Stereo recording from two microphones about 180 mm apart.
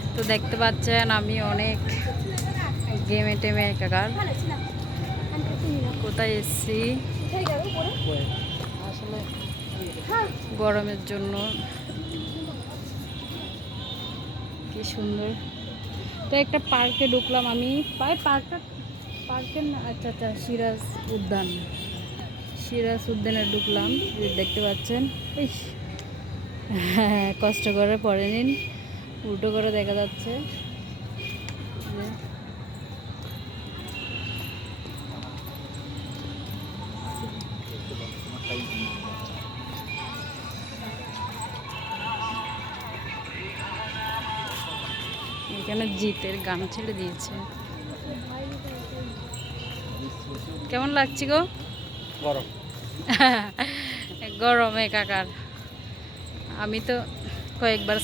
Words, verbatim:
তো দেখতে পাচ্ছেন আমি অনেক গেমে টেমে একাকার। কোথায় এসছি আসলে গরমের জন্য, কি সুন্দর। তো একটা পার্কে ঢুকলাম আমি, পার্কটা পার্কের না, আচ্ছা আচ্ছা সিরাজ উদ্যান, সিরাজ উদ্যানে ঢুকলাম। দেখতে পাচ্ছেন হ্যাঁ, কষ্ট করে পরে নিন, উল্টো করে দেখা যাচ্ছে। এখানে জিতের গান ছেড়ে দিয়েছে। কেমন লাগছে গো? গরম গরমে কাকার। আমি তো কয়েকবার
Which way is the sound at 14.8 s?
35° right (ahead or behind).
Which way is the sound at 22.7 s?
55° right (ahead or behind).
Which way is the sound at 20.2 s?
50° right (ahead or behind).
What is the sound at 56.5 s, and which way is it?
Speech, centre (ahead or behind).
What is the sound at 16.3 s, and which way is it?
Speech, 35° right (ahead or behind).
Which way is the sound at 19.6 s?
50° right (ahead or behind).